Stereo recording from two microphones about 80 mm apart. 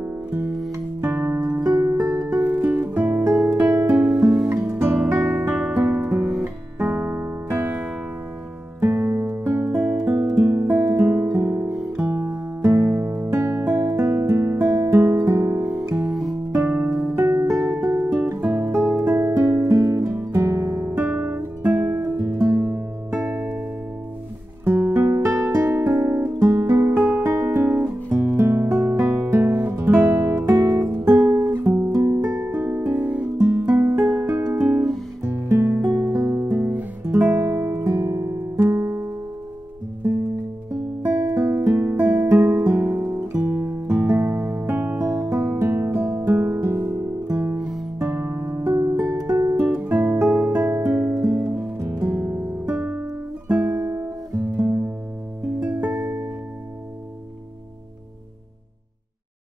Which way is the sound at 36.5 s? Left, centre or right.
Right.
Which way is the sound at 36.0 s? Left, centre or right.
Right.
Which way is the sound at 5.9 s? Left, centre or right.
Right.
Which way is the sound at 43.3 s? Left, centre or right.
Right.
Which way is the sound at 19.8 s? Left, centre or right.
Right.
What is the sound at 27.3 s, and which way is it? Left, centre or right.
Music, right.